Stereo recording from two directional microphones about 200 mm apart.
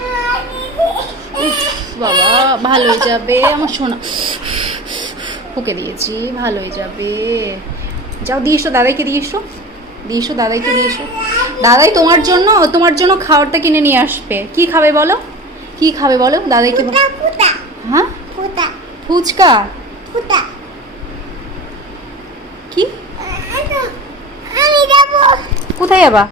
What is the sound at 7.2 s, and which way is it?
A woman's voice, 15° right (ahead or behind).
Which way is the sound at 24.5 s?
20° right (ahead or behind).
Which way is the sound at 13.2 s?
15° right (ahead or behind).